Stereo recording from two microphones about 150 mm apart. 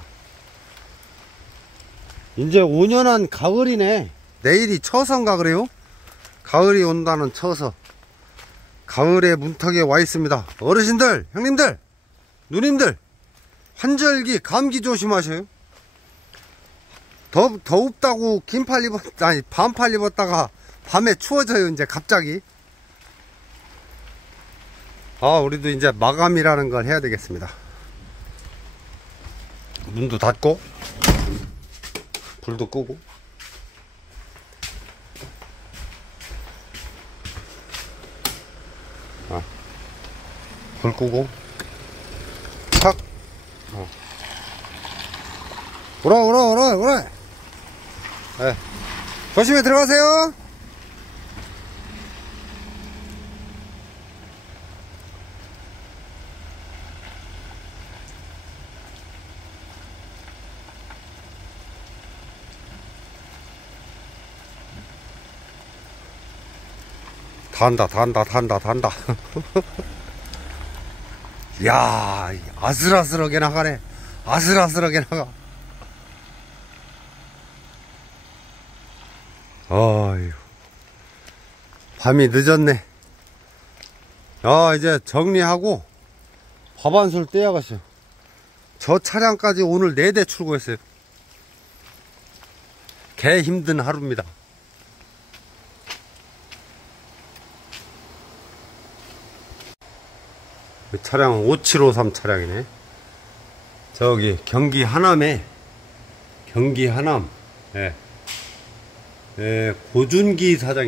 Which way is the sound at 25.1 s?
10° right (ahead or behind).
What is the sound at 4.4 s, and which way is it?
Speech, 20° right (ahead or behind).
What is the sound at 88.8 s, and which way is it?
Speech, 20° right (ahead or behind).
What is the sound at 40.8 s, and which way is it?
Speech, 20° right (ahead or behind).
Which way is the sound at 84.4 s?
15° right (ahead or behind).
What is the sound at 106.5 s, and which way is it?
A man's voice, 5° left (ahead or behind).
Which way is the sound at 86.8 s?
35° right (ahead or behind).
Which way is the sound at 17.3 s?
20° right (ahead or behind).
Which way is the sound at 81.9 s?
30° right (ahead or behind).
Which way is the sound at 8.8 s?
20° right (ahead or behind).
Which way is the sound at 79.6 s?
15° right (ahead or behind).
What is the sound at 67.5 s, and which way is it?
A man's voice, 10° right (ahead or behind).